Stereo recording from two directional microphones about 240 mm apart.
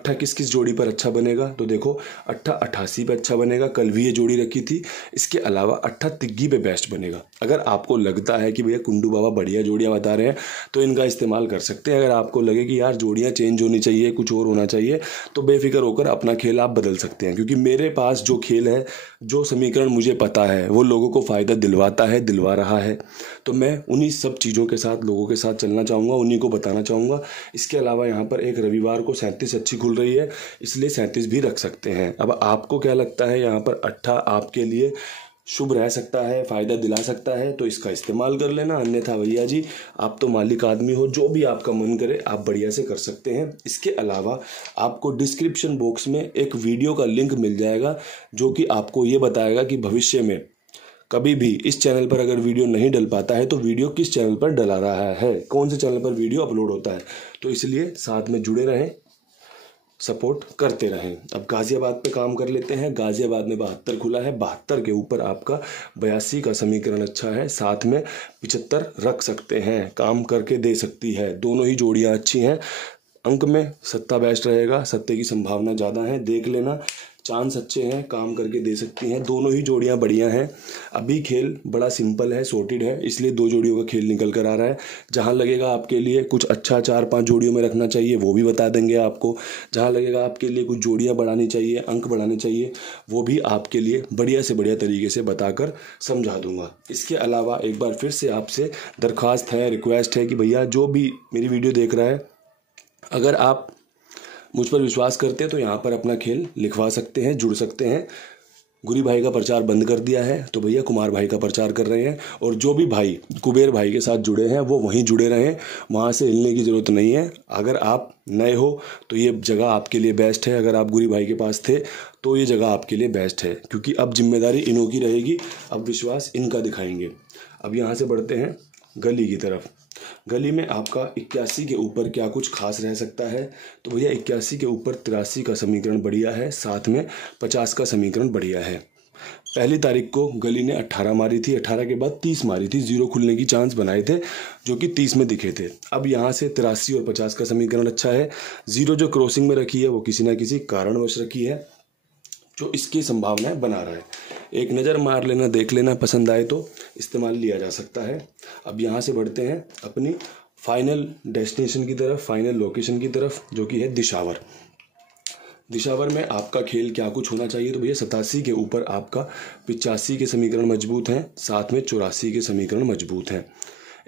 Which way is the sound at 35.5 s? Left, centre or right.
Right.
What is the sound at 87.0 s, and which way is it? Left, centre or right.
A man's voice, right.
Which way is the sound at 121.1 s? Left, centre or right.
Right.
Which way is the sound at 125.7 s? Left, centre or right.
Right.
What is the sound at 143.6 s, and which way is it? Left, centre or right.
Speech, right.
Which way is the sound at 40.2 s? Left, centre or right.
Right.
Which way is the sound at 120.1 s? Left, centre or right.
Right.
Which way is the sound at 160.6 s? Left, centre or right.
Right.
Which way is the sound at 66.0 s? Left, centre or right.
Right.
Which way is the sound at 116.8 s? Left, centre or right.
Right.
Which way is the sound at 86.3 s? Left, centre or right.
Right.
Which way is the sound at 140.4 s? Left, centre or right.
Right.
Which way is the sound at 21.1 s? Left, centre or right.
Right.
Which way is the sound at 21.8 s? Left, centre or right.
Right.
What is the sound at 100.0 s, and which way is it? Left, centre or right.
Speech, right.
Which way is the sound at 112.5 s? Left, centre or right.
Right.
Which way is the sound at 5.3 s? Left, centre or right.
Right.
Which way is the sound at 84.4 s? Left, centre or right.
Right.